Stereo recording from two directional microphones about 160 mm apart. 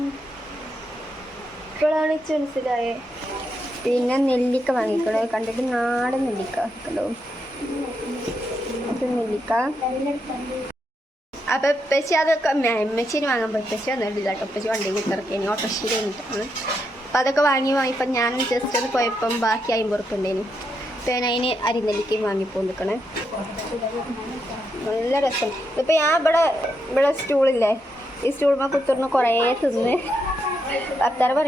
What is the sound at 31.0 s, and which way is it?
A woman's voice, 15° left (ahead or behind).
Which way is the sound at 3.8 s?
10° left (ahead or behind).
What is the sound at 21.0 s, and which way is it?
A woman's voice, 25° left (ahead or behind).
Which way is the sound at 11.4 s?
15° left (ahead or behind).